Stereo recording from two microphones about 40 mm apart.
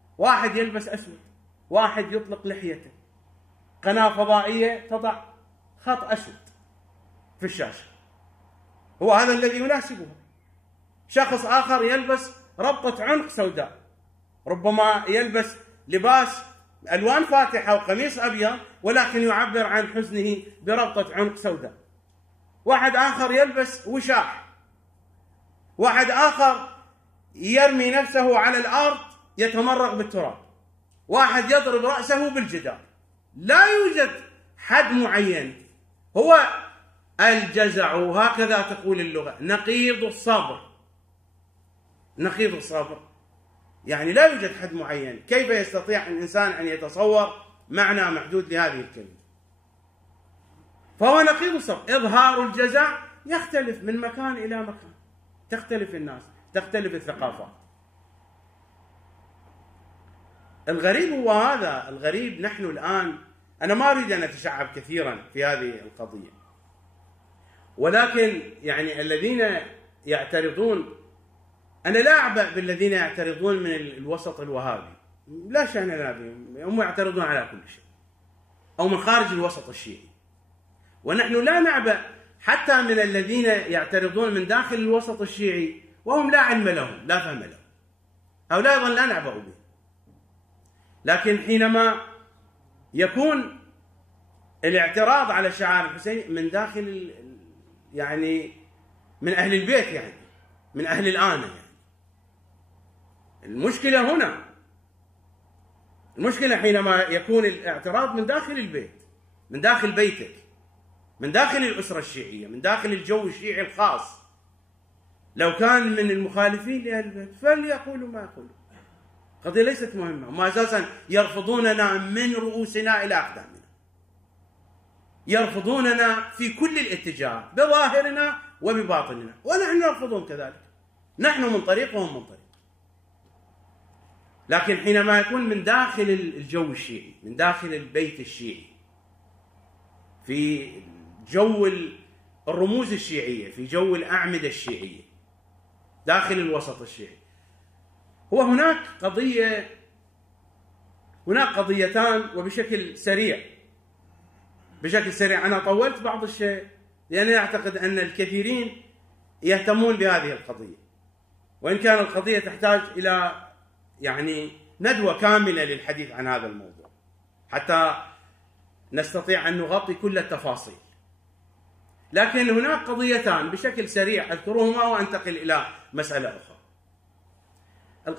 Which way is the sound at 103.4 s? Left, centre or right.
Left.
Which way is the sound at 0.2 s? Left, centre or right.
Left.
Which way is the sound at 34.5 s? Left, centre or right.
Left.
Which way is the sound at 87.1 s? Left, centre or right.
Left.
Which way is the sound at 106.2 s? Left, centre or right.
Left.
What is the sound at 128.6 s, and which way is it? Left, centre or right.
A man's voice, left.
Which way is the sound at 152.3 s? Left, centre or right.
Left.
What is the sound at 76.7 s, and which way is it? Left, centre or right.
A man's voice, left.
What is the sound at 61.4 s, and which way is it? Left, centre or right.
A man's voice, left.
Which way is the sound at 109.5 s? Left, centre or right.
Left.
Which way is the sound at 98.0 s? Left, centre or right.
Left.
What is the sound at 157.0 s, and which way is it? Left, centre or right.
A man's voice, left.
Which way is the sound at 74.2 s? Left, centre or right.
Left.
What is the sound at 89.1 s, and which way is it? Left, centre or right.
A man's voice, left.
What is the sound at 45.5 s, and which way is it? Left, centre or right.
A man's voice, left.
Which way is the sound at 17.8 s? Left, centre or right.
Left.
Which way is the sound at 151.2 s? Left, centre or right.
Left.